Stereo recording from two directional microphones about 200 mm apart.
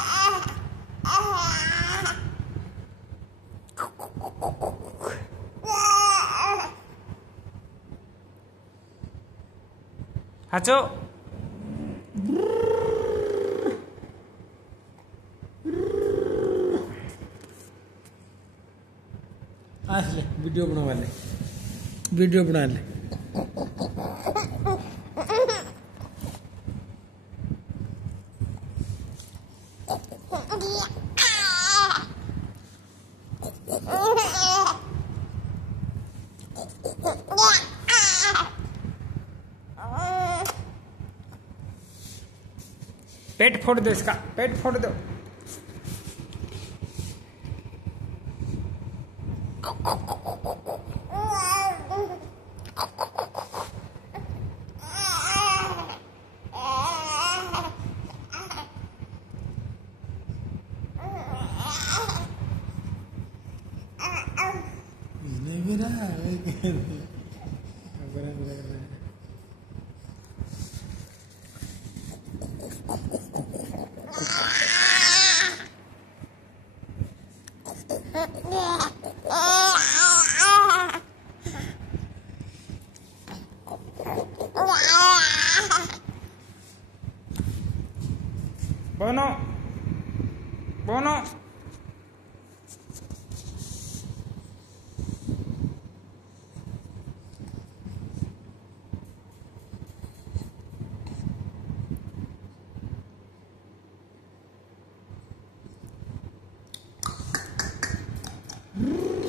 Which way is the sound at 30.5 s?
20° right (ahead or behind).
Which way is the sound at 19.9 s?
25° right (ahead or behind).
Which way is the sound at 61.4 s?
20° right (ahead or behind).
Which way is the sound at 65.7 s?
25° right (ahead or behind).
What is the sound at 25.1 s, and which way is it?
Laughter, 5° left (ahead or behind).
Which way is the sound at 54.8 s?
15° right (ahead or behind).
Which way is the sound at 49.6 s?
5° right (ahead or behind).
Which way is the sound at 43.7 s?
20° right (ahead or behind).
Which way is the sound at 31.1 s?
10° right (ahead or behind).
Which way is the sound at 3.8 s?
Centre (ahead or behind).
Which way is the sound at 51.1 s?
20° right (ahead or behind).